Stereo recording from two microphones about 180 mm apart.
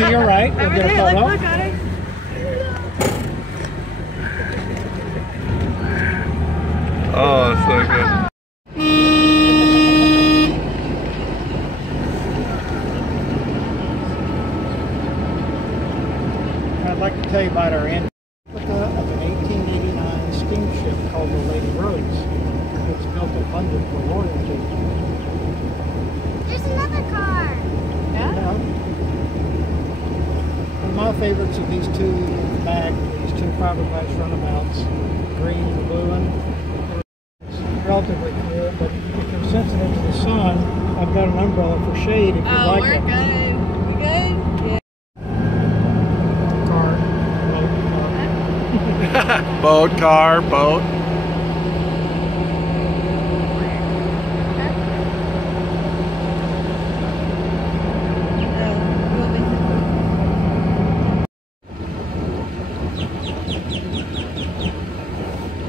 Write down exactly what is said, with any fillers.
To your right, we'll get a photo. Look, look at it. Oh, it's so good. I'd like to tell you about our end of an eighteen eighty-nine steamship called the Lady Rose. It's built in London for royalty. There's another car. Yeah? yeah. One of my favorites are these two in the back, these two fiberglass runabouts, green and blue one. Relatively cool, but if you're sensitive to the sun, I've got an umbrella for shade if you oh, like it. Oh, we're good. We good? Yeah. Car, boat, car. Boat, car, boat.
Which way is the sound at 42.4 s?
25° left (ahead or behind).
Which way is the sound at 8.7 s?
55° left (ahead or behind).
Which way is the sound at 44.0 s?
25° left (ahead or behind).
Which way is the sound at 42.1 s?
45° left (ahead or behind).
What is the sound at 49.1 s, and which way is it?
Speech, centre (ahead or behind).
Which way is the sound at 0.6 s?
20° left (ahead or behind).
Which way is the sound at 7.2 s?
10° right (ahead or behind).